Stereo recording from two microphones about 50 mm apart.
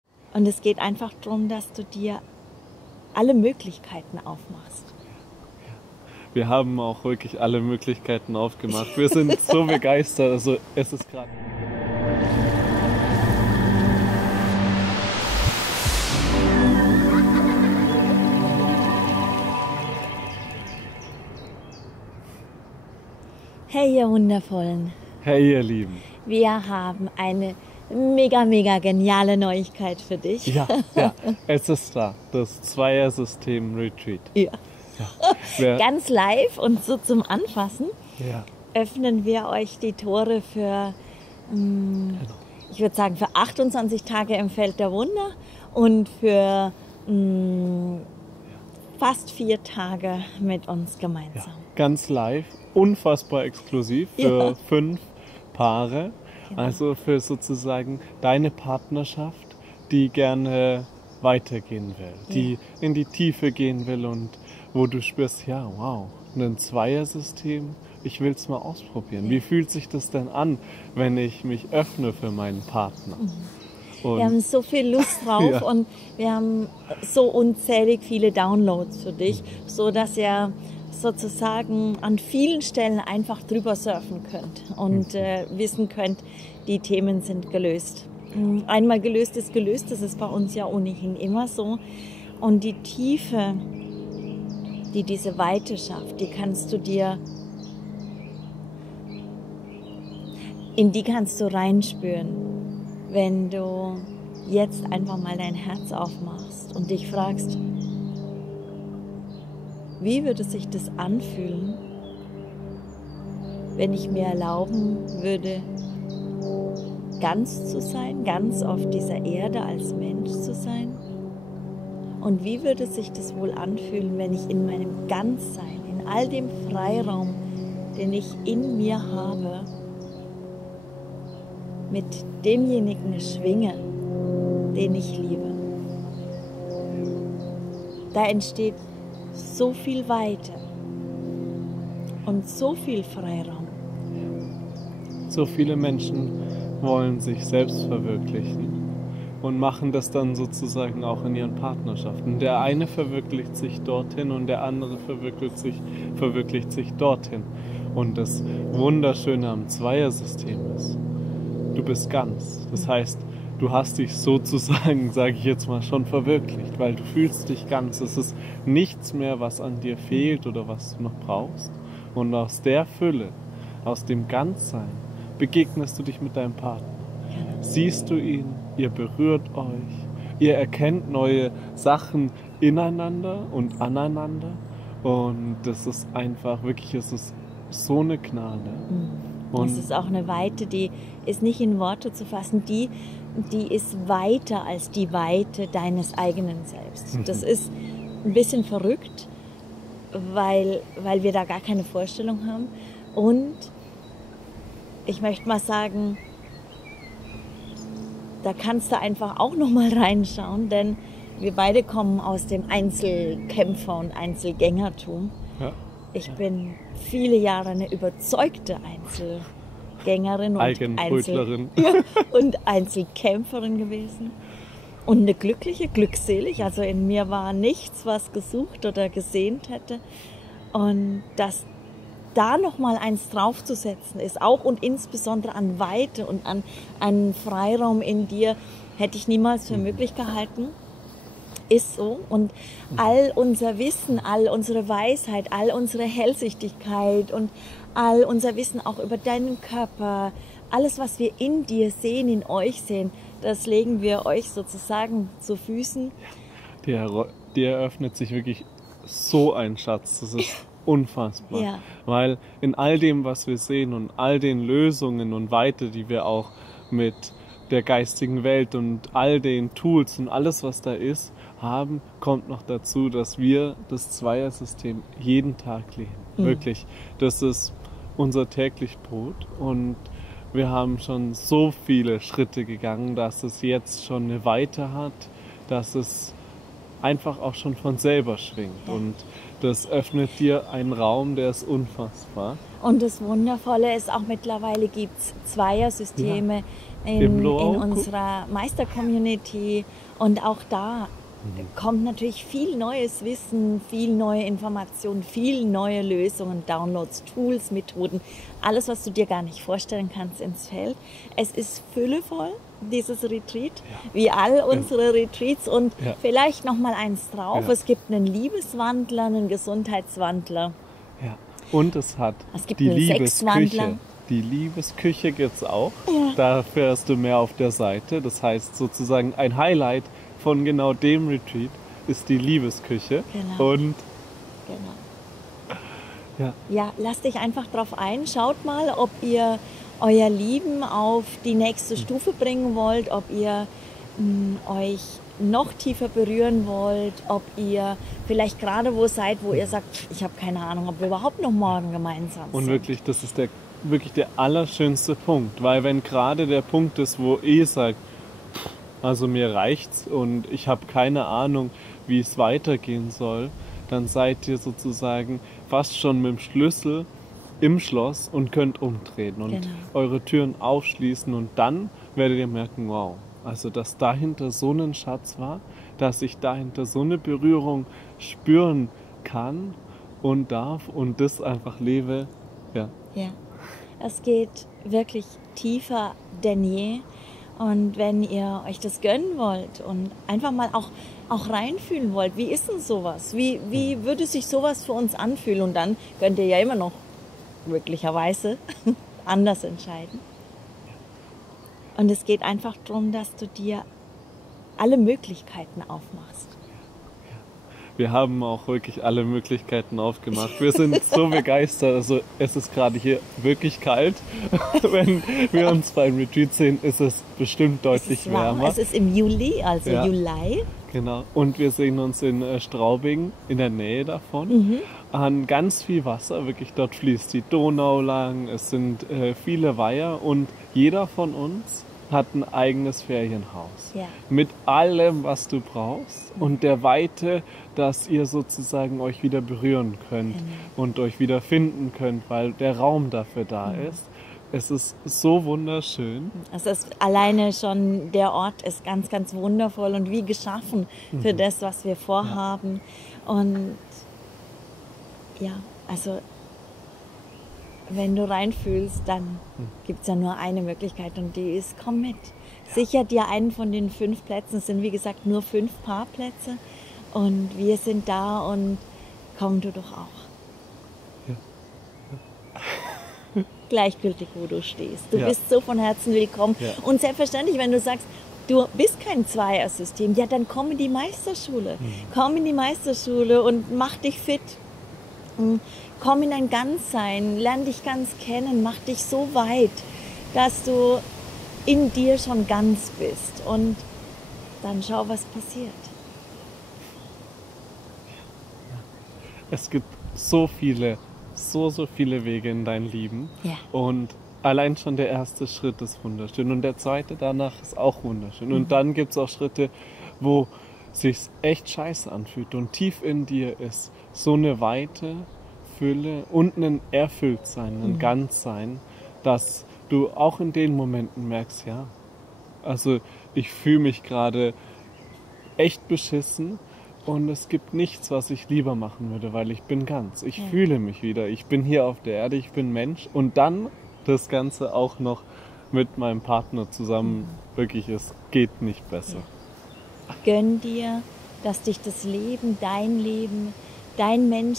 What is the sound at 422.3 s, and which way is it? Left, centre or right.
Speech, right.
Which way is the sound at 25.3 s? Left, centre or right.
Centre.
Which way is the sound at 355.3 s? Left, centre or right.
Centre.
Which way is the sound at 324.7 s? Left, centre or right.
Right.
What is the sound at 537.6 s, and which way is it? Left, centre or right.
Speech, right.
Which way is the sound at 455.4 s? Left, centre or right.
Centre.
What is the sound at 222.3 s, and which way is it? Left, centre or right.
Speech, centre.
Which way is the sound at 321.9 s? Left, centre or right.
Right.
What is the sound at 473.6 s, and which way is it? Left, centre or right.
A woman's voice, centre.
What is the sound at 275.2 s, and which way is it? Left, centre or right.
Speech, right.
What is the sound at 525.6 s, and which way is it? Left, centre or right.
Speech, centre.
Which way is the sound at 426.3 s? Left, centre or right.
Right.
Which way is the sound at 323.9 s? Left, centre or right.
Centre.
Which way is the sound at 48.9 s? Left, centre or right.
Centre.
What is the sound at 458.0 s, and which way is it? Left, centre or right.
Speech, centre.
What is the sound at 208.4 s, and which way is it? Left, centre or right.
A woman's voice, centre.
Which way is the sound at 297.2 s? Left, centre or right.
Centre.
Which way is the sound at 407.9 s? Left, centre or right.
Centre.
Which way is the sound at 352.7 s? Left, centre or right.
Centre.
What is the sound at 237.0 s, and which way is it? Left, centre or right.
Speech, centre.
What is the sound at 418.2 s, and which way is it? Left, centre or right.
Speech, centre.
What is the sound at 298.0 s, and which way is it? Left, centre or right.
Speech, centre.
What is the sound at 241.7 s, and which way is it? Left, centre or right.
Speech, centre.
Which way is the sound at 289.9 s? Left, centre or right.
Centre.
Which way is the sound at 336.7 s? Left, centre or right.
Centre.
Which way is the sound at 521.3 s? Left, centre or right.
Centre.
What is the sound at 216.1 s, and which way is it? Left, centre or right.
Speech, centre.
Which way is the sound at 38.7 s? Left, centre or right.
Centre.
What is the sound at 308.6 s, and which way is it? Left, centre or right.
Speech, centre.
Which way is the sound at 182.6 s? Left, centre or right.
Right.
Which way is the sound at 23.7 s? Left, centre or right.
Centre.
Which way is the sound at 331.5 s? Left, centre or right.
Right.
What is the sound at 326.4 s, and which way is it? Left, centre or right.
Speech, right.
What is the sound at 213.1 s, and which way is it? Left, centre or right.
Speech, centre.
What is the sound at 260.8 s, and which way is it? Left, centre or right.
Speech, right.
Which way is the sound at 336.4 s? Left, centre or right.
Centre.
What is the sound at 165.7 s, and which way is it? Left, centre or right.
Speech, right.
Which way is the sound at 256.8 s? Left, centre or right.
Centre.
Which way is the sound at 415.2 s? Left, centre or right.
Centre.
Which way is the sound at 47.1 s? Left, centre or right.
Left.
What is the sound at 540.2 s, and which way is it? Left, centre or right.
Speech, centre.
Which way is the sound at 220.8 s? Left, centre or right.
Centre.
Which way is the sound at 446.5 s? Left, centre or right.
Centre.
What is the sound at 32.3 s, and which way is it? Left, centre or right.
Speech, centre.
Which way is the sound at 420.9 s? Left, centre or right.
Centre.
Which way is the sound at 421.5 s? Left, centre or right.
Right.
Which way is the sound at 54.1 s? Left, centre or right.
Centre.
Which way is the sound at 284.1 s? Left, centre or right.
Centre.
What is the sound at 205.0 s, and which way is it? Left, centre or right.
Speech, centre.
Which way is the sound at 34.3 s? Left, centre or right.
Centre.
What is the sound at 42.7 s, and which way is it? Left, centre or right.
Speech, centre.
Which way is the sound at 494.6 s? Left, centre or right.
Centre.